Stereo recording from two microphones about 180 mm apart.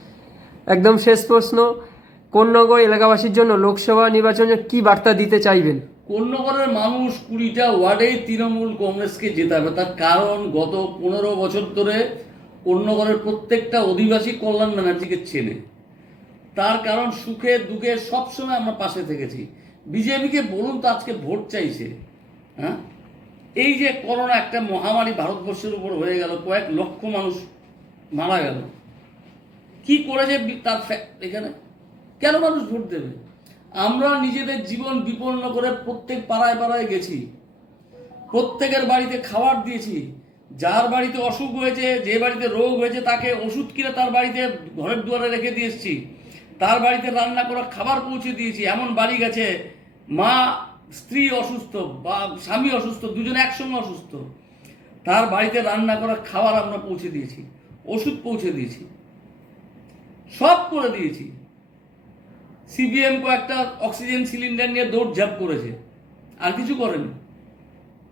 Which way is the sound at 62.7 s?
15° right (ahead or behind).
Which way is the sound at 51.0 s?
20° right (ahead or behind).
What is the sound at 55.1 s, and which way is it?
A man's voice, 10° right (ahead or behind).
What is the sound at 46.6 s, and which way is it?
A man's voice, 20° right (ahead or behind).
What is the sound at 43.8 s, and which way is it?
A man's voice, 20° right (ahead or behind).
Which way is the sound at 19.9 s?
15° right (ahead or behind).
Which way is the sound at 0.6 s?
20° right (ahead or behind).